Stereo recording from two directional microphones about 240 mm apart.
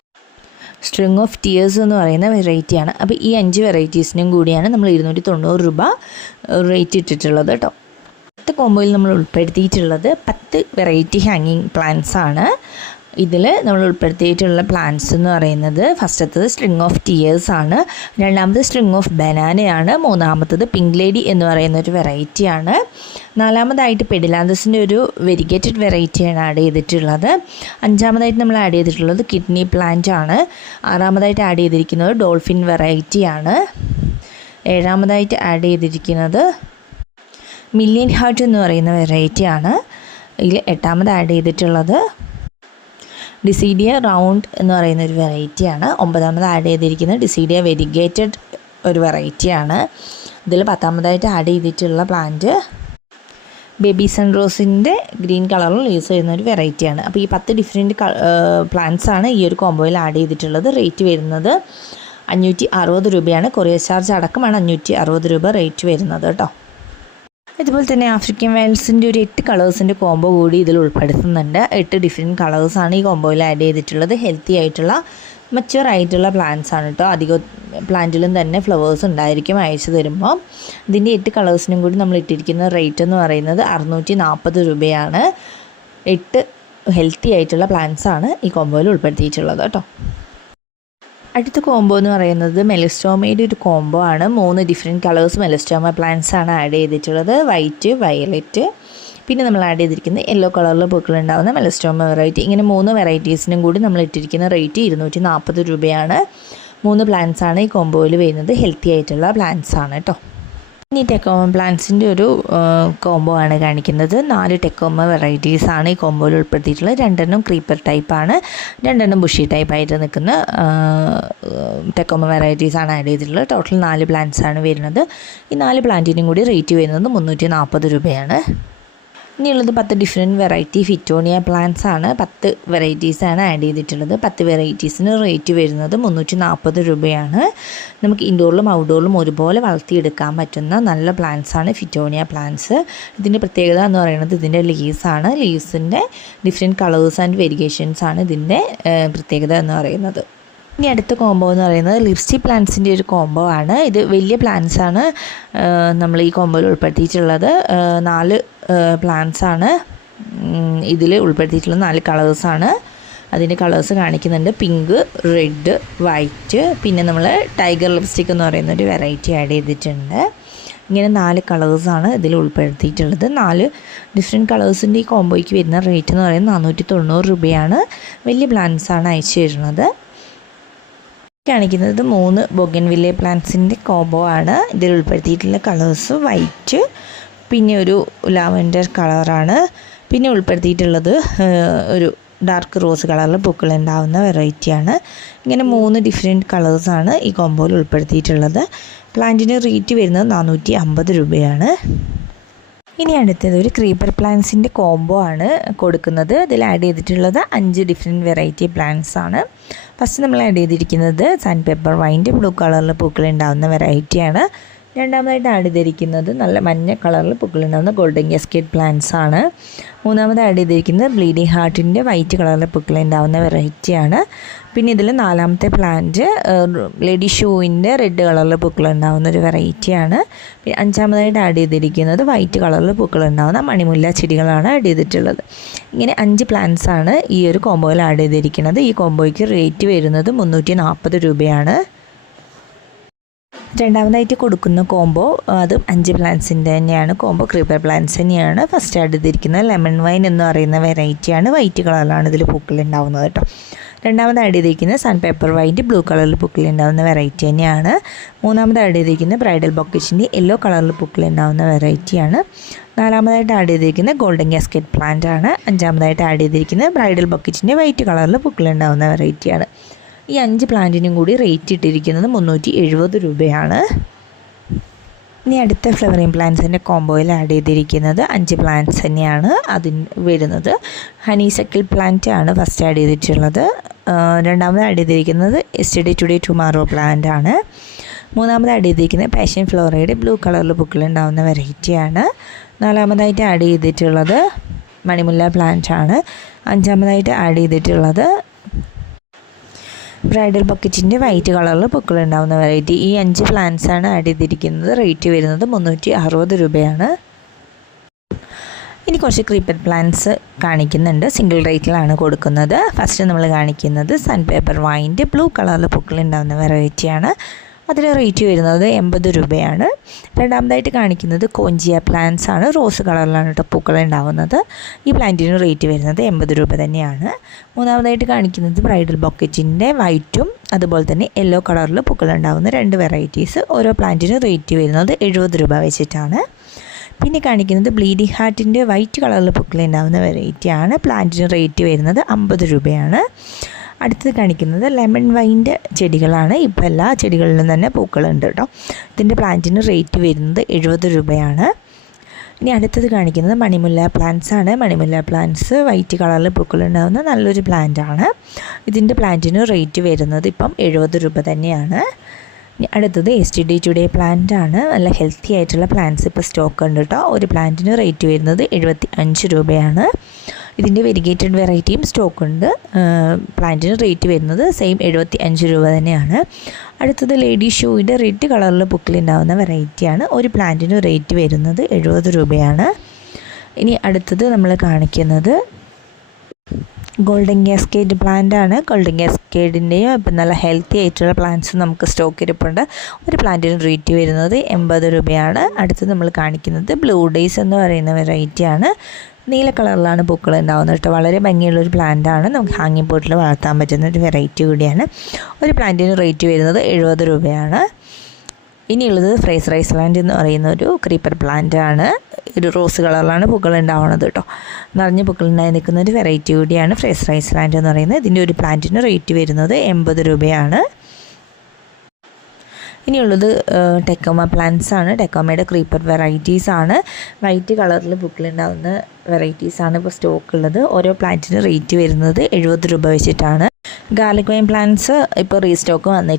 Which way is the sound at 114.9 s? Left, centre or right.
Left.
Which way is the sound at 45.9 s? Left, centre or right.
Left.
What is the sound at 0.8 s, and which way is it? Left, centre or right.
Speech, left.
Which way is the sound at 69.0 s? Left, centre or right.
Left.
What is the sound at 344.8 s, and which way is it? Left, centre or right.
Speech, left.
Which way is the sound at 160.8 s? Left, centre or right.
Left.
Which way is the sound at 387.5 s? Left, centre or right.
Left.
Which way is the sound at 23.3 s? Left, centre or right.
Left.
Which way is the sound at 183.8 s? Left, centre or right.
Left.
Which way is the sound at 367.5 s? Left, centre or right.
Left.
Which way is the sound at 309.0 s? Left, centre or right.
Left.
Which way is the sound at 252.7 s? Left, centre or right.
Left.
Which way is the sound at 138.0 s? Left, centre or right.
Left.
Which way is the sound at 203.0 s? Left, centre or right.
Left.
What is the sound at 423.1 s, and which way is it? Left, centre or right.
Speech, left.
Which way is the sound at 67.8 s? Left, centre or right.
Left.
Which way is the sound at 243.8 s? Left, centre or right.
Left.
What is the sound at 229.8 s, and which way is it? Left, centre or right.
Speech, left.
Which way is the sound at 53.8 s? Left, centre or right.
Left.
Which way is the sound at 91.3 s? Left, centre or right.
Left.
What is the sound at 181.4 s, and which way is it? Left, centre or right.
A woman's voice, left.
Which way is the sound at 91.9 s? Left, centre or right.
Left.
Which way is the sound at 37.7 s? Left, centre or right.
Left.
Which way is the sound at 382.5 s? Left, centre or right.
Left.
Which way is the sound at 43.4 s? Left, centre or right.
Left.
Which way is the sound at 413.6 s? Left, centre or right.
Left.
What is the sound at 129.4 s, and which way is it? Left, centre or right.
Speech, left.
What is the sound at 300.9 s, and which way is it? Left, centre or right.
A woman's voice, left.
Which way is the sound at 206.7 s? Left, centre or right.
Left.